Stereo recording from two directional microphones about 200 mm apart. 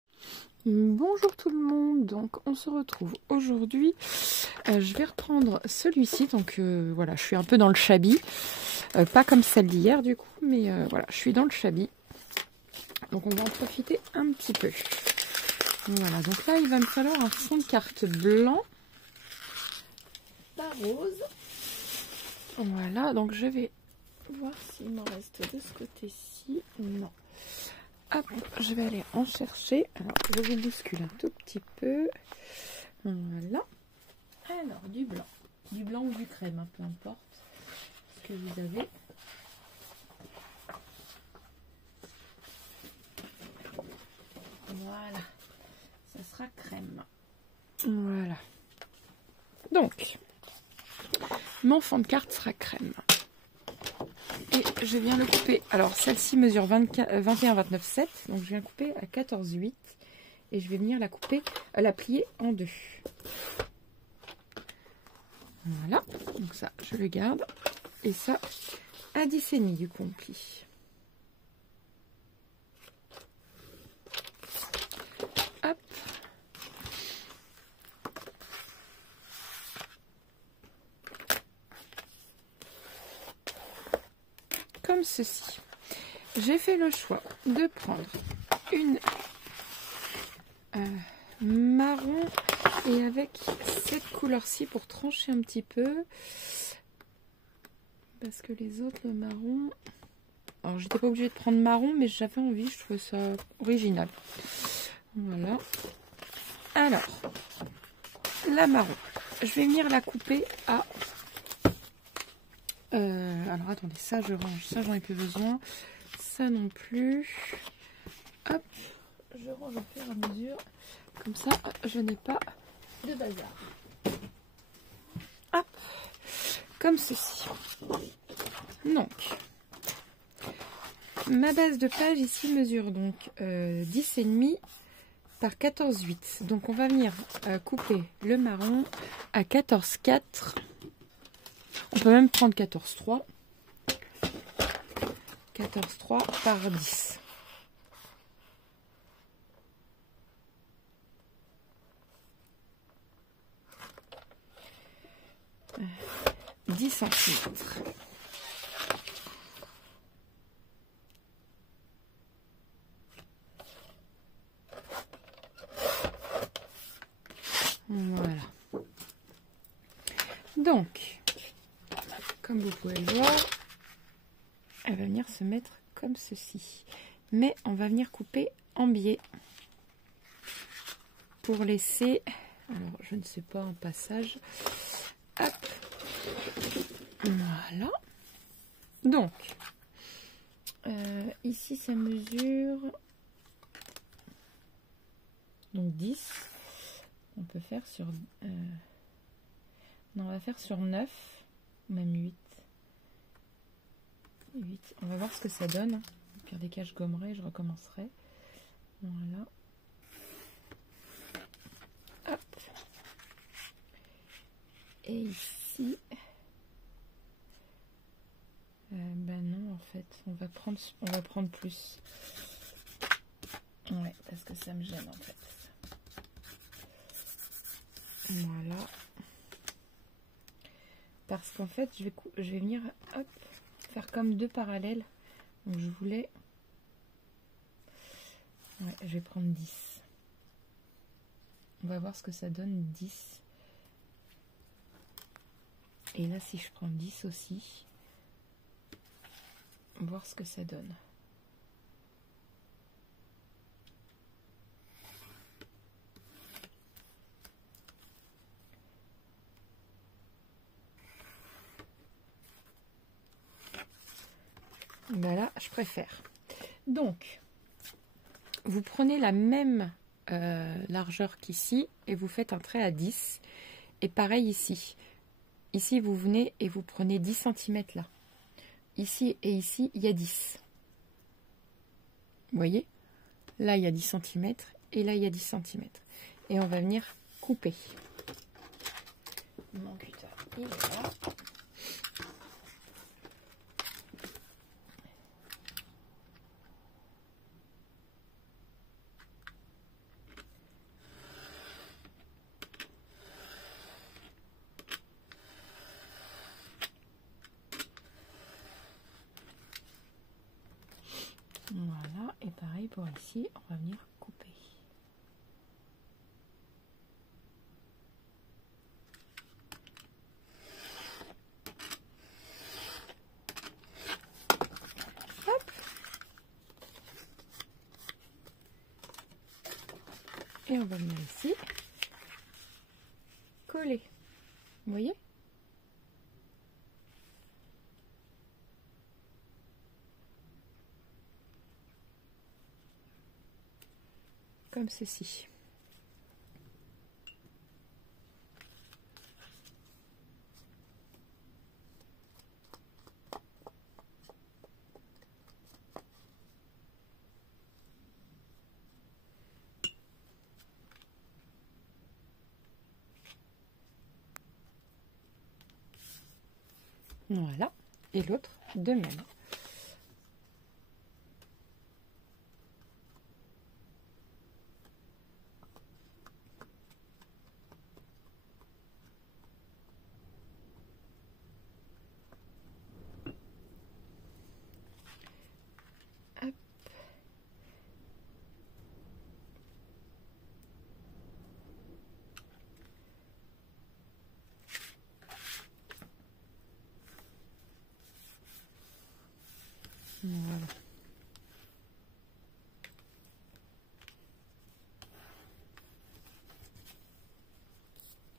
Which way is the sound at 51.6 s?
60° right (ahead or behind).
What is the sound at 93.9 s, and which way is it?
Speech, 50° right (ahead or behind).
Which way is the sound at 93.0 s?
50° right (ahead or behind).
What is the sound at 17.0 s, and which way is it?
Speech, 60° right (ahead or behind).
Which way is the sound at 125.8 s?
25° right (ahead or behind).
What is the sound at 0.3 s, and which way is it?
Speech, 20° right (ahead or behind).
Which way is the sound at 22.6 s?
40° left (ahead or behind).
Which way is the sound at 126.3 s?
50° right (ahead or behind).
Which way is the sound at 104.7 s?
55° right (ahead or behind).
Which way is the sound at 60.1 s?
45° right (ahead or behind).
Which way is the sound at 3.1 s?
45° right (ahead or behind).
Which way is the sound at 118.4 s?
50° right (ahead or behind).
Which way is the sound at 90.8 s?
50° right (ahead or behind).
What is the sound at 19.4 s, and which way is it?
Biting, 15° left (ahead or behind).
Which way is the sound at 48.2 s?
5° left (ahead or behind).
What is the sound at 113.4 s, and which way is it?
Speech, 55° right (ahead or behind).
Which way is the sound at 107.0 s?
15° right (ahead or behind).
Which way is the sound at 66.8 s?
55° right (ahead or behind).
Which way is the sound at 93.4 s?
25° right (ahead or behind).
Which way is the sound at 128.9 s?
45° right (ahead or behind).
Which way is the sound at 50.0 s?
20° right (ahead or behind).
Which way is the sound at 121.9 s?
20° left (ahead or behind).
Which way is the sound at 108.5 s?
50° right (ahead or behind).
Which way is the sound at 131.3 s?
50° right (ahead or behind).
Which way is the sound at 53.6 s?
20° left (ahead or behind).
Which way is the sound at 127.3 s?
30° right (ahead or behind).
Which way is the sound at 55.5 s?
60° right (ahead or behind).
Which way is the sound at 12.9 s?
55° right (ahead or behind).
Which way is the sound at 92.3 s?
10° right (ahead or behind).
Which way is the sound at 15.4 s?
10° right (ahead or behind).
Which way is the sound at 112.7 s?
40° right (ahead or behind).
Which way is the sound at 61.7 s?
45° right (ahead or behind).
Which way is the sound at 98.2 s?
45° right (ahead or behind).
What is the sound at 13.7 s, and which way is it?
Speech, 50° right (ahead or behind).